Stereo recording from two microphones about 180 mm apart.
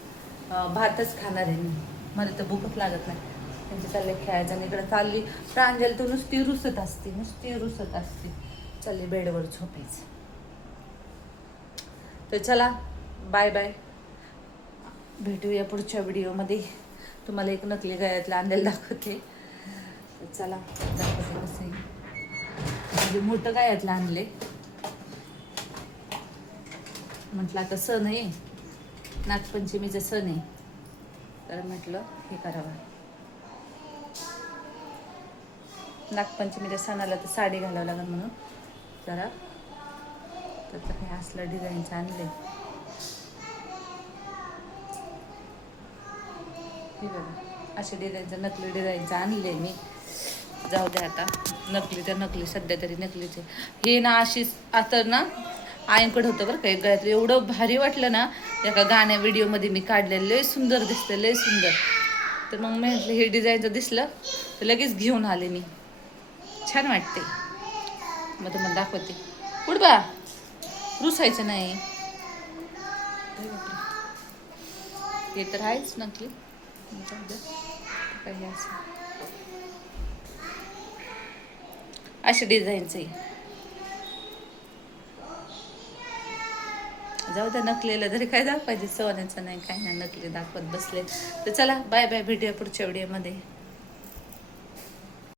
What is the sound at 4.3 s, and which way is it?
A woman's voice, 15° left (ahead or behind).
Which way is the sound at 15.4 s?
10° left (ahead or behind).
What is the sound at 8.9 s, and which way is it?
A woman's voice, 20° left (ahead or behind).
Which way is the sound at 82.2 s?
10° left (ahead or behind).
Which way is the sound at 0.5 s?
15° left (ahead or behind).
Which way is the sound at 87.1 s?
15° left (ahead or behind).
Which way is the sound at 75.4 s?
20° left (ahead or behind).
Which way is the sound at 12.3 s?
20° left (ahead or behind).